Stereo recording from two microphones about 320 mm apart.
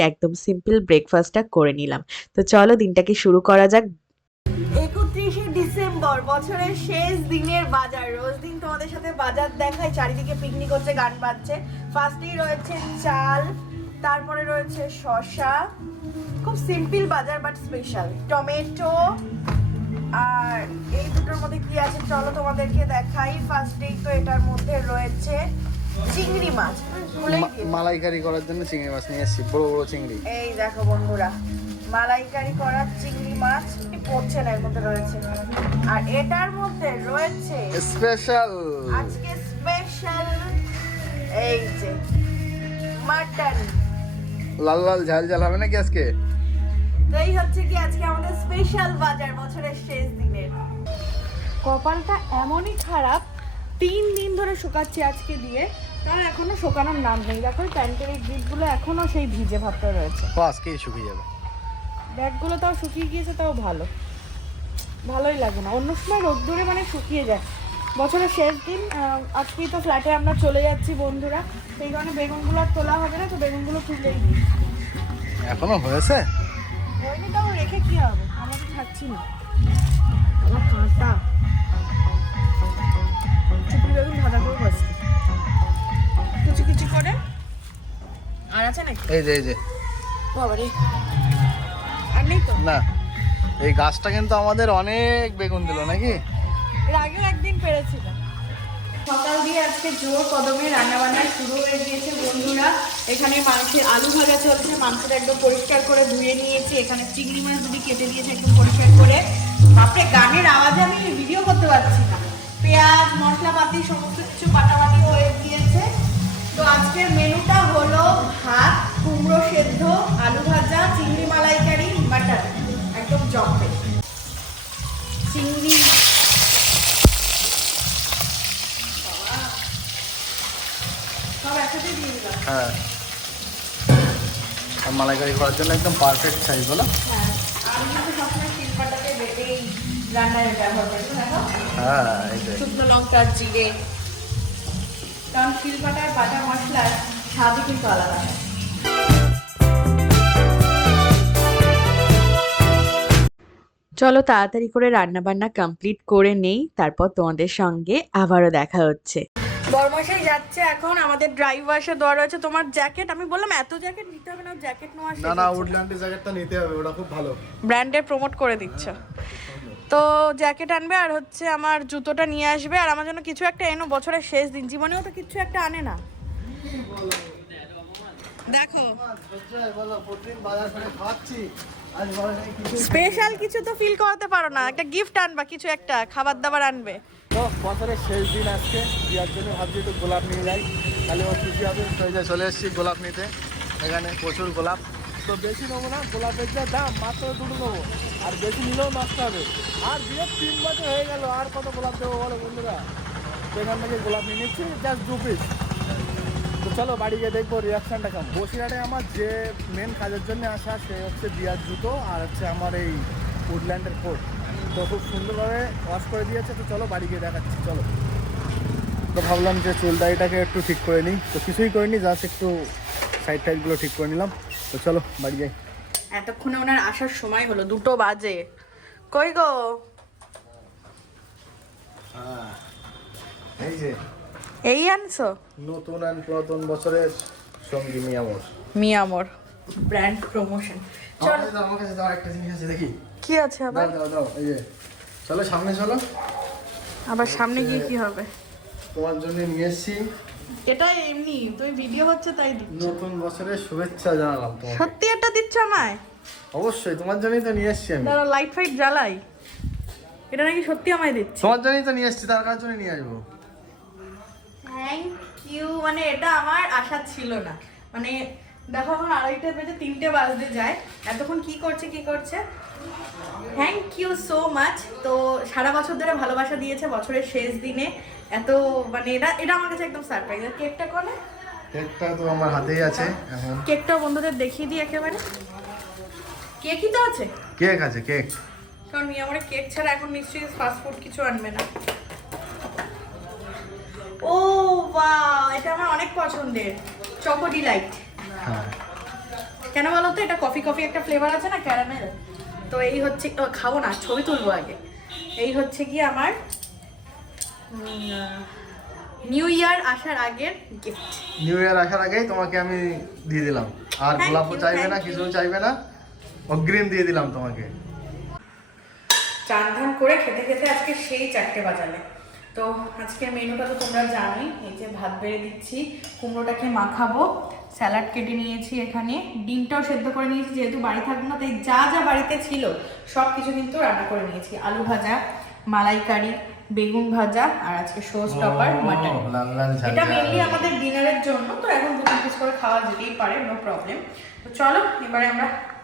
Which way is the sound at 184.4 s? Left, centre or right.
Centre.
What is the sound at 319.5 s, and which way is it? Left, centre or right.
A woman's voice, centre.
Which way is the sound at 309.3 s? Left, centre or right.
Centre.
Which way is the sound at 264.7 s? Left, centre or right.
Centre.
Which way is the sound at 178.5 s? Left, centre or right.
Left.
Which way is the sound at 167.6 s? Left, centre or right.
Centre.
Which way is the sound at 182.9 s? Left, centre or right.
Centre.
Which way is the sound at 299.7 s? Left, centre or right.
Centre.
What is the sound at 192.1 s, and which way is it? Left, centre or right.
A woman's voice, centre.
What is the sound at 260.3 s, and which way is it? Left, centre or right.
A woman's voice, centre.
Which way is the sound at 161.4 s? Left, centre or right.
Centre.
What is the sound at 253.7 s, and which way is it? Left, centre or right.
A woman's voice, centre.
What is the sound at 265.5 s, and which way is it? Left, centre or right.
A woman's voice, centre.